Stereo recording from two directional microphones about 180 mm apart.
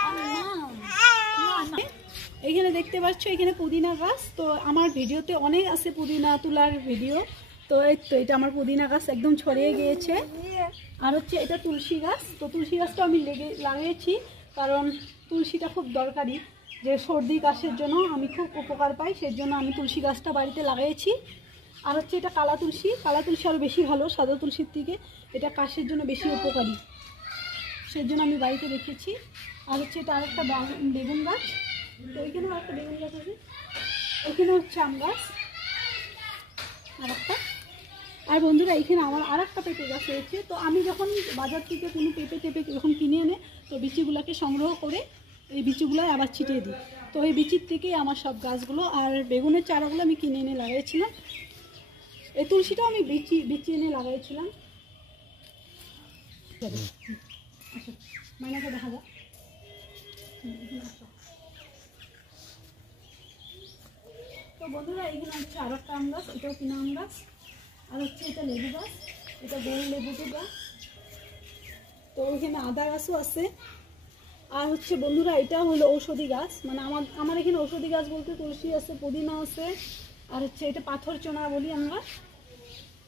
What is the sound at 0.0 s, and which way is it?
Babbling, 10° left (ahead or behind).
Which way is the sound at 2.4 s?
55° right (ahead or behind).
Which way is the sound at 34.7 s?
45° right (ahead or behind).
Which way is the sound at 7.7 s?
80° right.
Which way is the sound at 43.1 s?
35° right (ahead or behind).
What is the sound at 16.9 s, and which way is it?
Speech, 40° right (ahead or behind).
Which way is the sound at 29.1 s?
40° right (ahead or behind).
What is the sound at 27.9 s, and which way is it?
A child's voice, 55° right (ahead or behind).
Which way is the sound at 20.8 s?
45° right (ahead or behind).